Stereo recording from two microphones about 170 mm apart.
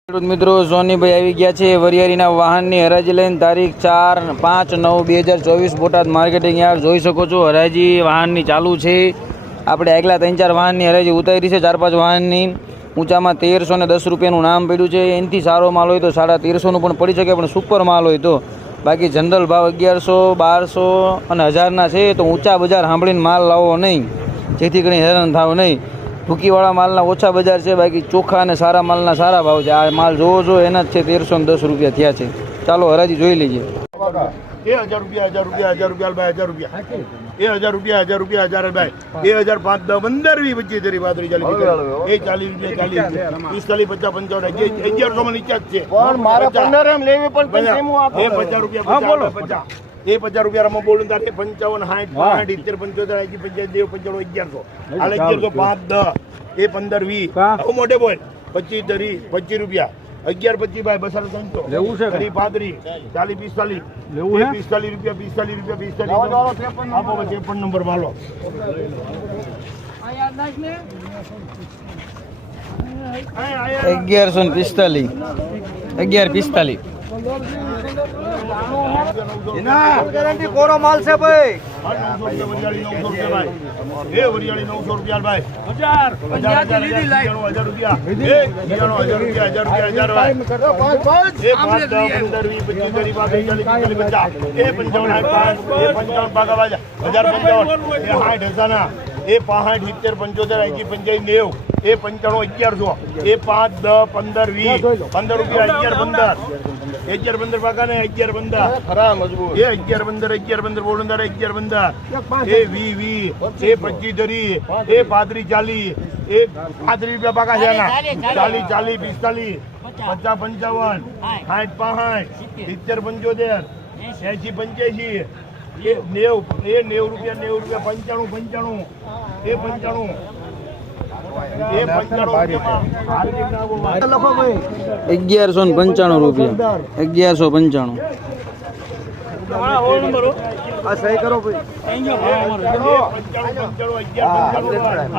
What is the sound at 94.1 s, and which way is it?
A man's voice, 45° left (ahead or behind).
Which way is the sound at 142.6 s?
30° left (ahead or behind).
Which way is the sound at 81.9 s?
55° left (ahead or behind).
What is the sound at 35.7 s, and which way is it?
Speech, 10° left (ahead or behind).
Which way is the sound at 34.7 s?
35° left (ahead or behind).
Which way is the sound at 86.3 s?
60° left (ahead or behind).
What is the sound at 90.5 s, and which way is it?
Speech, 65° left (ahead or behind).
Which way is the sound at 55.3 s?
40° left (ahead or behind).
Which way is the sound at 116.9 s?
30° left (ahead or behind).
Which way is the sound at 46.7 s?
70° left (ahead or behind).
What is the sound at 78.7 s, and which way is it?
Speech, 35° left (ahead or behind).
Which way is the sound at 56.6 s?
25° left (ahead or behind).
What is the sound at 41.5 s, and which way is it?
Speech, 45° left (ahead or behind).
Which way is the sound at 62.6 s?
35° left (ahead or behind).